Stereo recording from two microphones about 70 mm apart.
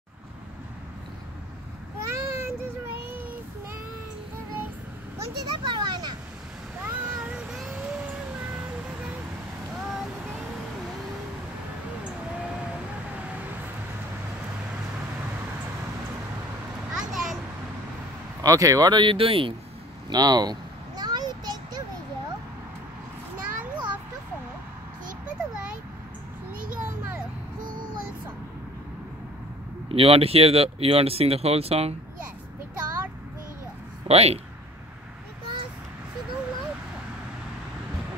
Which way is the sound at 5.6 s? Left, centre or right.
Right.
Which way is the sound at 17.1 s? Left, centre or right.
Centre.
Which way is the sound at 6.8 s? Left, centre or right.
Right.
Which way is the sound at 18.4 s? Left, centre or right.
Right.